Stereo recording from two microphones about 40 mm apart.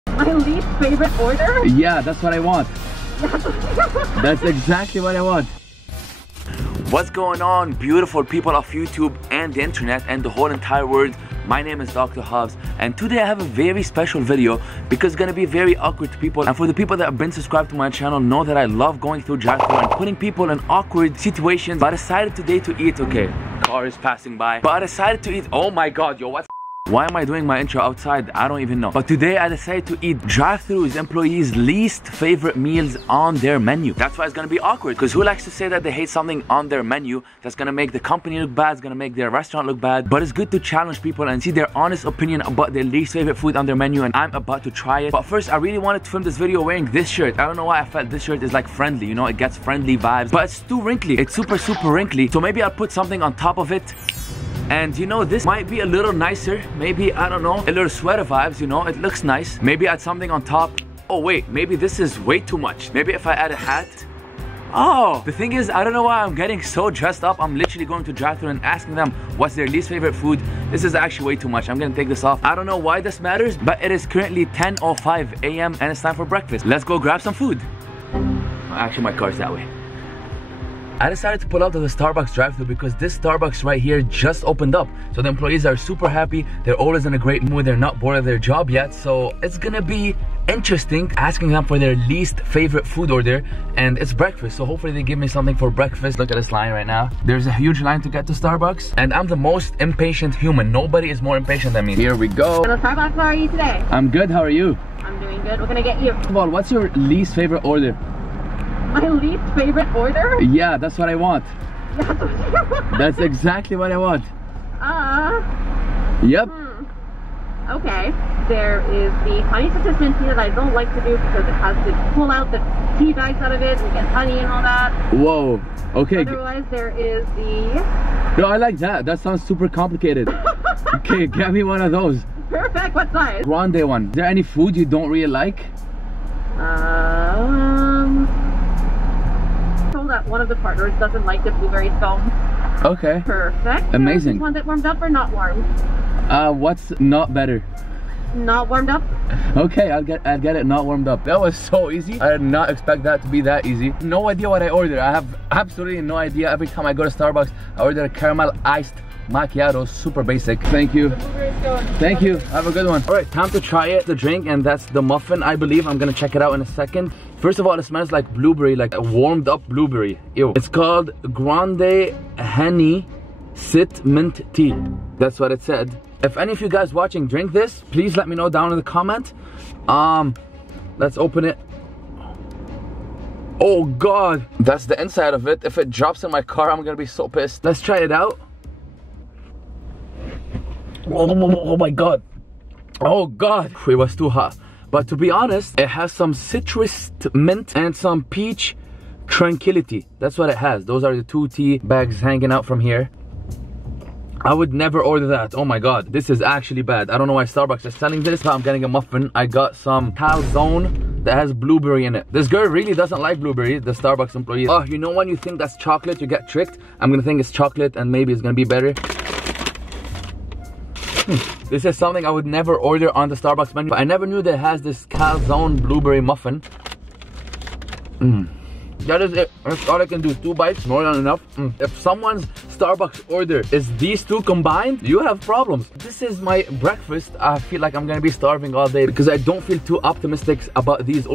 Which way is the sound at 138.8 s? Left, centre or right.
Right.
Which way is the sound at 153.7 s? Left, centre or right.
Right.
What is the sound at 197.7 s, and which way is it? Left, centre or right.
Speech, right.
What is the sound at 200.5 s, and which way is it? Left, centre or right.
Speech, right.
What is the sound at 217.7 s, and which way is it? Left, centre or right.
Speech, right.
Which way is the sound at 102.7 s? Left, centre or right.
Right.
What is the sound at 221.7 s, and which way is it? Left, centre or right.
Speech, right.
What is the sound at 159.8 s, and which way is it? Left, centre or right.
Speech, right.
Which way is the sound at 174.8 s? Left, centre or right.
Right.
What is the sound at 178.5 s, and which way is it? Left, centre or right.
Speech, centre.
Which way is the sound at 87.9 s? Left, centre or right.
Right.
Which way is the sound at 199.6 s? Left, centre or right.
Right.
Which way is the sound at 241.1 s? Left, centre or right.
Centre.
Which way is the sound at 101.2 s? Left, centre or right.
Centre.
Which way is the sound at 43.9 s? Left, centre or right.
Centre.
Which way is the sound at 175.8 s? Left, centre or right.
Right.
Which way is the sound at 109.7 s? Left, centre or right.
Right.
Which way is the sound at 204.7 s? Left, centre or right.
Right.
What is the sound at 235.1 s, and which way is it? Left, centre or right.
Speech, right.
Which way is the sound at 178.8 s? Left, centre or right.
Right.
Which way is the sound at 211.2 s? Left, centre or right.
Right.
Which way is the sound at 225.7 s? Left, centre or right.
Right.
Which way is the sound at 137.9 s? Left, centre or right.
Right.